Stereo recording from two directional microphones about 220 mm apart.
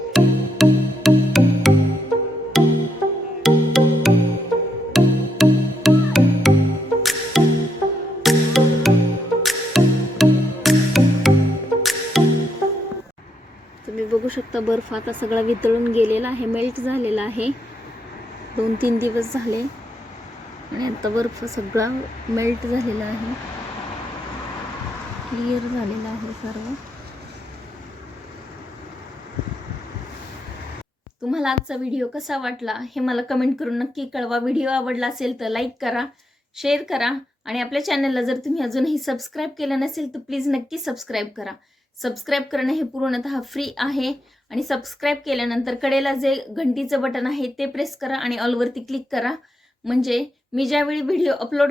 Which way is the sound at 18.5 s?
10° right (ahead or behind).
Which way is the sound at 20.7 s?
15° right (ahead or behind).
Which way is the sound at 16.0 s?
10° right (ahead or behind).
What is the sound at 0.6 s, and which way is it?
Music, centre (ahead or behind).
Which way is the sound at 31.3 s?
5° right (ahead or behind).